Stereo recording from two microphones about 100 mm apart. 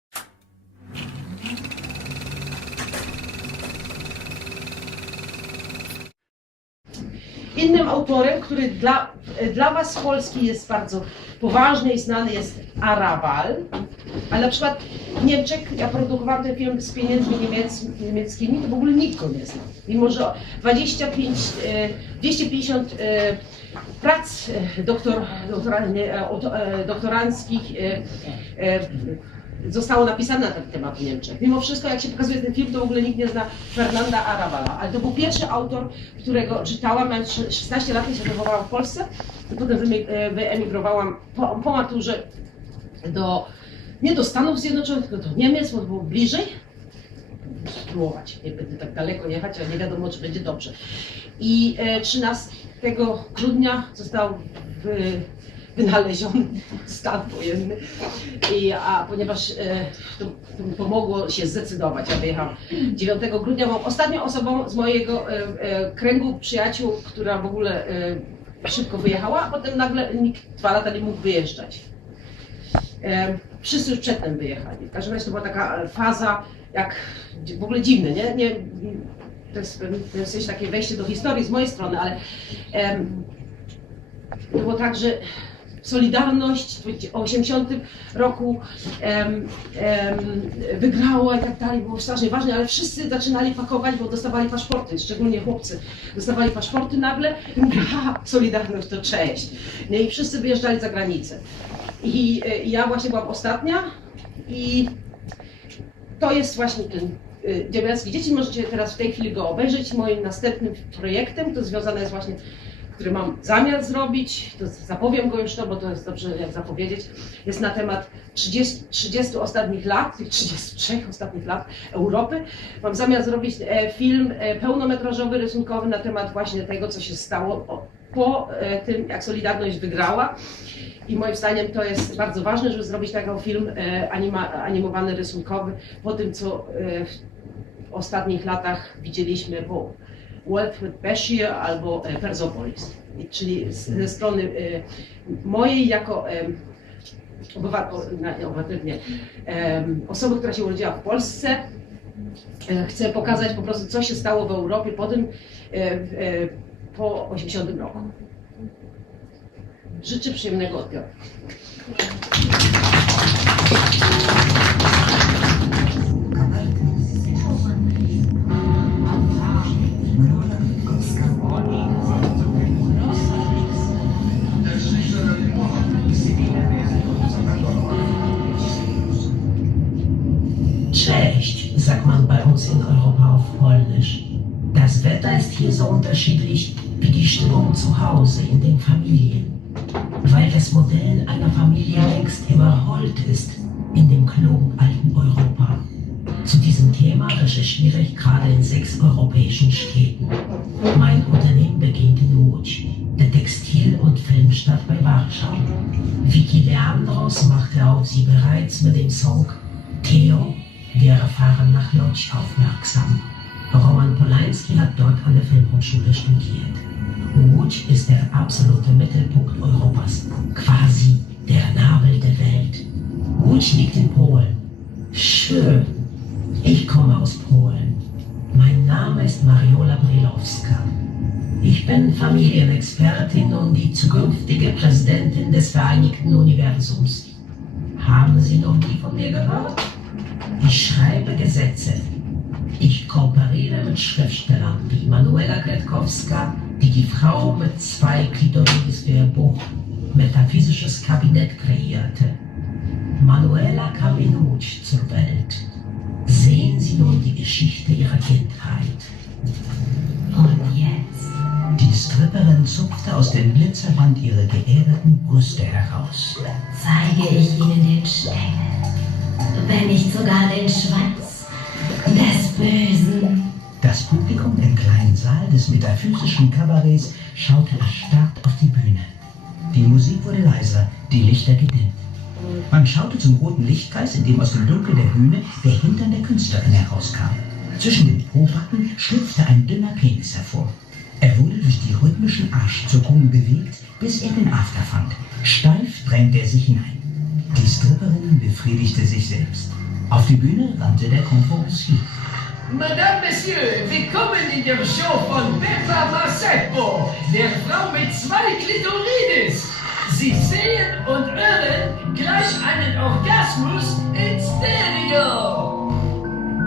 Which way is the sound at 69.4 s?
15° right (ahead or behind).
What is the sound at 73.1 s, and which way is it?
Speech, 40° right (ahead or behind).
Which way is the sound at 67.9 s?
30° right (ahead or behind).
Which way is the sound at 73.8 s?
25° right (ahead or behind).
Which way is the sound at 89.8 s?
35° right (ahead or behind).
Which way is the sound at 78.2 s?
35° right (ahead or behind).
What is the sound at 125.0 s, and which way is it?
A woman's voice, 25° right (ahead or behind).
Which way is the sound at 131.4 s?
35° right (ahead or behind).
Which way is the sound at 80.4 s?
25° right (ahead or behind).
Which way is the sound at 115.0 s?
40° right (ahead or behind).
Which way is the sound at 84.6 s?
30° right (ahead or behind).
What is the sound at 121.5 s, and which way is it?
A woman's voice, 25° right (ahead or behind).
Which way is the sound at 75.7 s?
15° right (ahead or behind).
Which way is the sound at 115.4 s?
30° right (ahead or behind).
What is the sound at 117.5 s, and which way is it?
A woman's voice, 20° right (ahead or behind).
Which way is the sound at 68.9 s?
25° right (ahead or behind).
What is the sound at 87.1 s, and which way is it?
A woman's voice, 15° right (ahead or behind).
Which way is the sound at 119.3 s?
30° right (ahead or behind).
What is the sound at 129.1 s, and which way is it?
A woman's voice, 30° right (ahead or behind).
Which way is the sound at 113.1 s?
30° right (ahead or behind).